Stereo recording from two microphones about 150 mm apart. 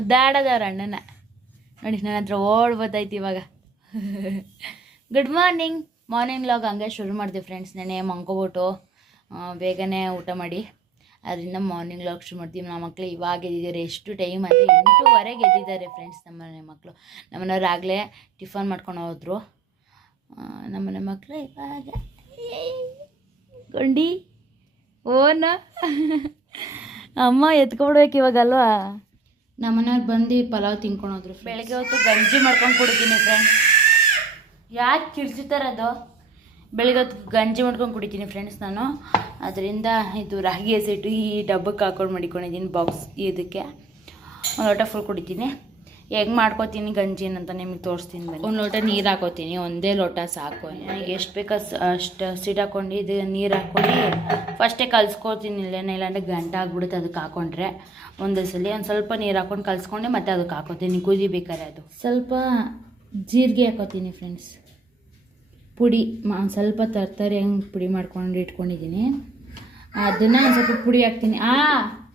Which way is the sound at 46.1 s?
5° left (ahead or behind).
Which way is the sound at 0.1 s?
5° right (ahead or behind).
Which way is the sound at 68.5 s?
30° right (ahead or behind).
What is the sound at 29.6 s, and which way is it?
A woman's voice, 15° right (ahead or behind).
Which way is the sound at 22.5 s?
35° right (ahead or behind).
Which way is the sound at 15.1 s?
Centre (ahead or behind).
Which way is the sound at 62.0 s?
30° right (ahead or behind).